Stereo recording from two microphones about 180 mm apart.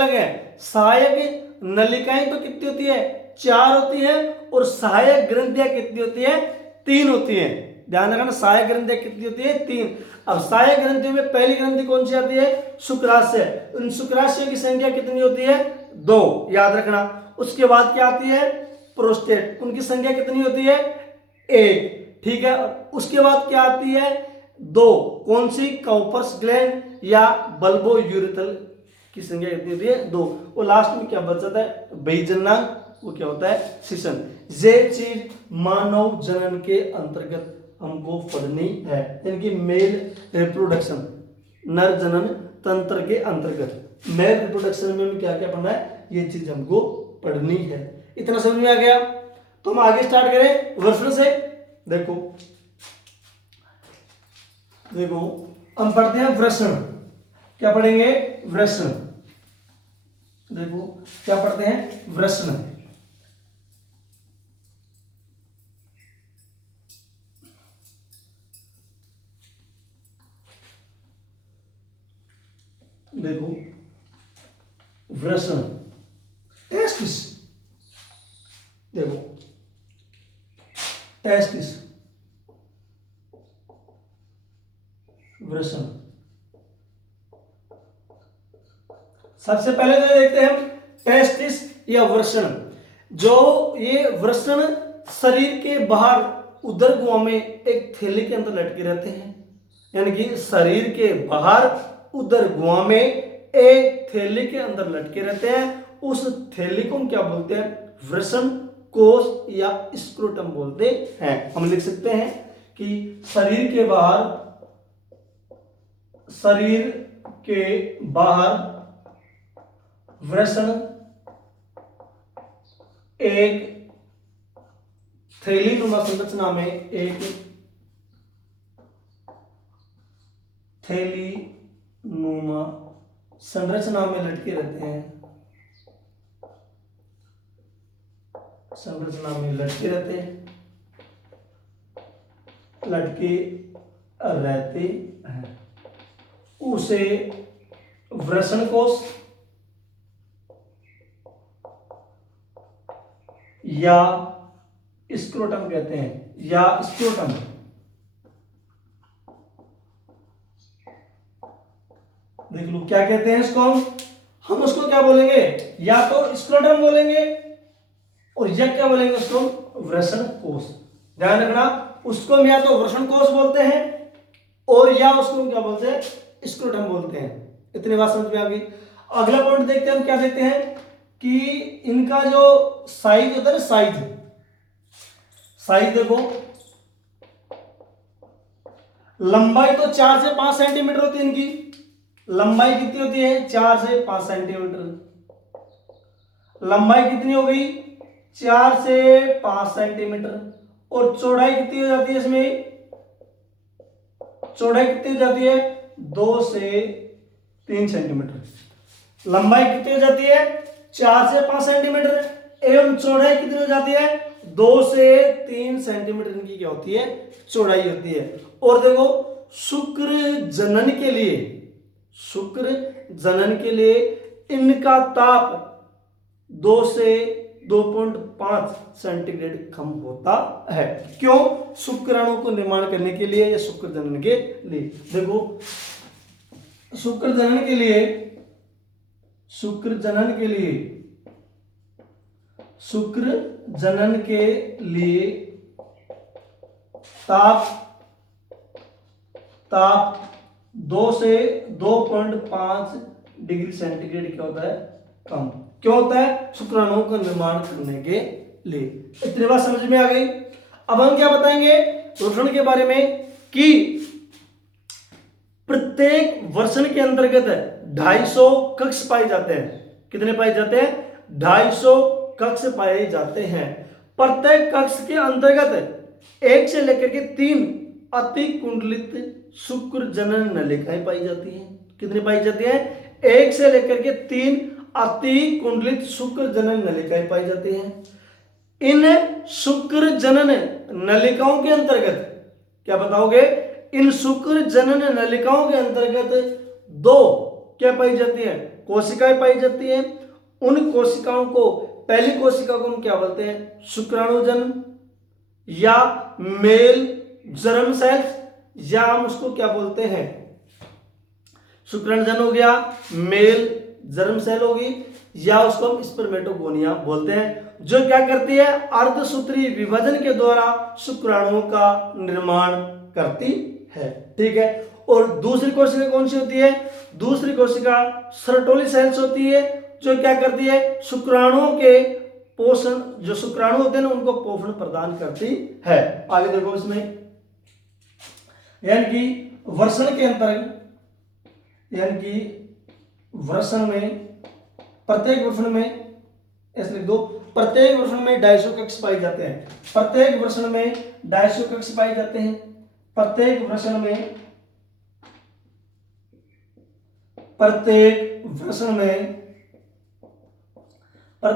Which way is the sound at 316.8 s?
15° right (ahead or behind).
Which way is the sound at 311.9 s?
5° right (ahead or behind).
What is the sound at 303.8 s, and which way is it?
Speech, 10° right (ahead or behind).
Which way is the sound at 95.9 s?
30° right (ahead or behind).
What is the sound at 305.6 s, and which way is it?
A man's voice, 10° right (ahead or behind).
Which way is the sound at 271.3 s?
10° right (ahead or behind).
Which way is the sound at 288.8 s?
5° right (ahead or behind).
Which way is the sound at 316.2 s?
10° right (ahead or behind).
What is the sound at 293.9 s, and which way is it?
Speech, 5° right (ahead or behind).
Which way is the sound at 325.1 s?
10° right (ahead or behind).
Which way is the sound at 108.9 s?
15° right (ahead or behind).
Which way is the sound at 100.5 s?
15° right (ahead or behind).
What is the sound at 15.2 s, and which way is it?
A man's voice, 10° right (ahead or behind).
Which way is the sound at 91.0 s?
30° right (ahead or behind).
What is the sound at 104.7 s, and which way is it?
Speech, 10° right (ahead or behind).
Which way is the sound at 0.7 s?
15° right (ahead or behind).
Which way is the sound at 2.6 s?
15° right (ahead or behind).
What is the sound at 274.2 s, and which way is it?
Speech, 10° right (ahead or behind).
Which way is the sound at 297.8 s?
10° right (ahead or behind).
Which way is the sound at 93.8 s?
20° right (ahead or behind).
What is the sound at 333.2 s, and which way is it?
A man's voice, 5° right (ahead or behind).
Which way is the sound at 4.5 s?
10° right (ahead or behind).